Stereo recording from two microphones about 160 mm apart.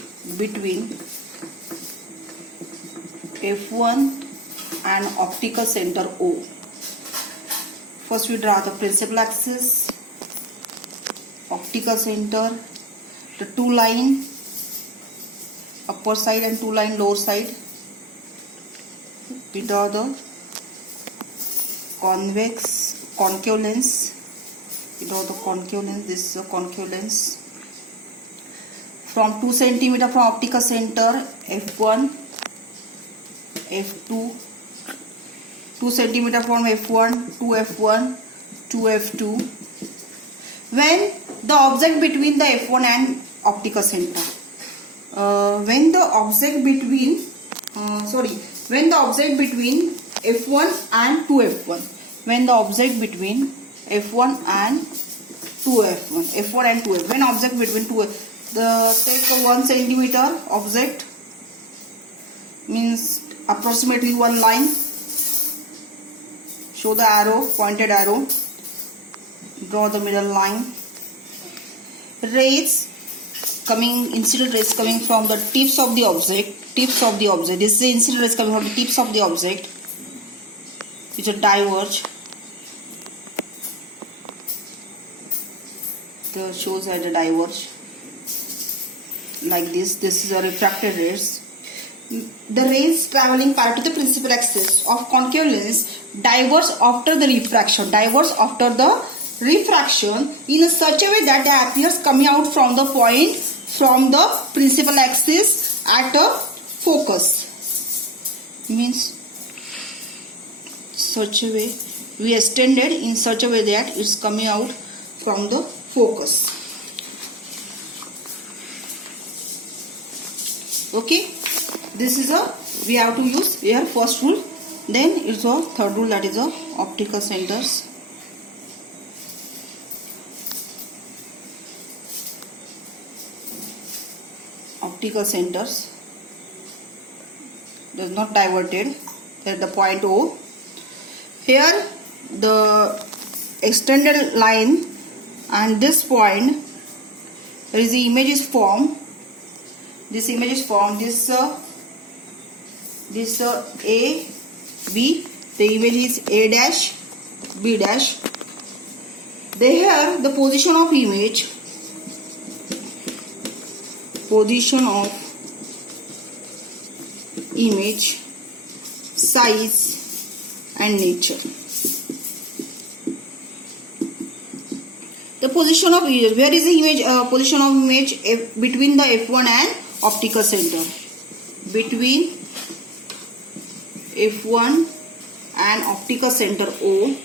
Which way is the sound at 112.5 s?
60° right (ahead or behind).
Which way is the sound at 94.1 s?
60° right (ahead or behind).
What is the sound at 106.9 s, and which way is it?
A woman's voice, 65° right (ahead or behind).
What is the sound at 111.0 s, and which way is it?
Speech, 65° right (ahead or behind).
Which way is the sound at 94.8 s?
65° right (ahead or behind).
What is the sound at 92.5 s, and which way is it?
A woman's voice, 70° right (ahead or behind).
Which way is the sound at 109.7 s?
Centre (ahead or behind).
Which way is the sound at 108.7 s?
65° right (ahead or behind).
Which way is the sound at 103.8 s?
55° right (ahead or behind).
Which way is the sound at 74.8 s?
50° right (ahead or behind).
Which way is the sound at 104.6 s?
70° right (ahead or behind).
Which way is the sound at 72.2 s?
65° right (ahead or behind).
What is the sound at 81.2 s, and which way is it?
Speech, 50° right (ahead or behind).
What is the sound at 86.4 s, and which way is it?
Speech, 50° right (ahead or behind).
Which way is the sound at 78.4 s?
55° right (ahead or behind).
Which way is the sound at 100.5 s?
70° right (ahead or behind).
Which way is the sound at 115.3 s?
45° right (ahead or behind).